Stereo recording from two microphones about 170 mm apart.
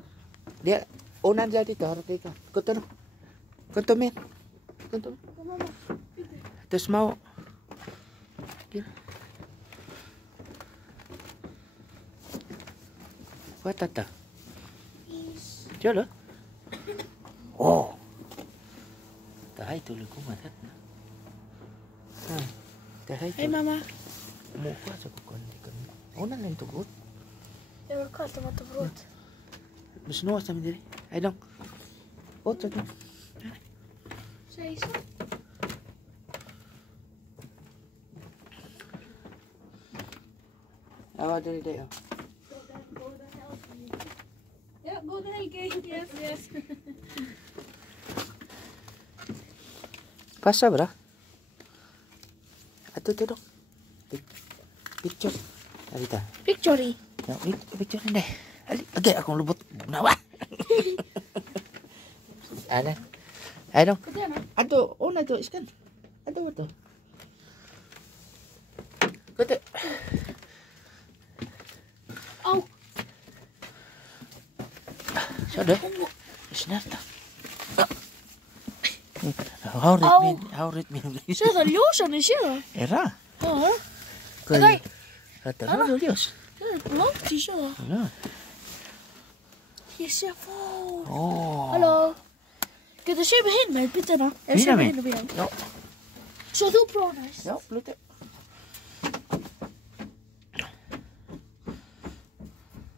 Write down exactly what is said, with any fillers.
Dia unan jadi taruh tika. Kunto no. Kunto men. Kunto. Terus mau. Dia. What tata? Jolo. Oh. Tahay tuloy ko matat na. Ah. Tahay. Hey mama. Mukha sa kukundi kan. Unan lang tugot. Jag vill kalla mat och bröd. Du snåsar med det. Hej då. Åt det. Säg så. Ja, vad är det då? Ja, god helg. Yes, yes. Passa bra. Ito, ito, ito. Picture. Alita. Picture. Ya, picture ini. Ali, agak aku lubut. Nawa. Ada. Ayo. Aduh, oh na to, iskan. Aduh, to. Kete. Au. Sudah. Snälla. How read me? How read me? Ser du ljusen i kyrkan? Är det? Ja. Nej. Vänta, har du ljus? Det är blått i kyrkan. Ja. Jag ser på. Åh. Hallå. Kan du köpa hem mig bitte då? Jag köper hem igen. Ja. Så du provar. Ja, lite.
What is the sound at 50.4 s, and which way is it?
Speech, 10° left (ahead or behind).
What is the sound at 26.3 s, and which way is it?
Speech, 20° right (ahead or behind).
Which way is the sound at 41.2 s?
30° left (ahead or behind).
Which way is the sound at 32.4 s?
20° left (ahead or behind).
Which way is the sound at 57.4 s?
10° right (ahead or behind).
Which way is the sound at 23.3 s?
50° left (ahead or behind).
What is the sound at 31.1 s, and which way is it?
Speech, 5° right (ahead or behind).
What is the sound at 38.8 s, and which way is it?
Vehicle, 5° left (ahead or behind).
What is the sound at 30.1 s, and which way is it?
Speech, 20° left (ahead or behind).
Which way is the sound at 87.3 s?
35° right (ahead or behind).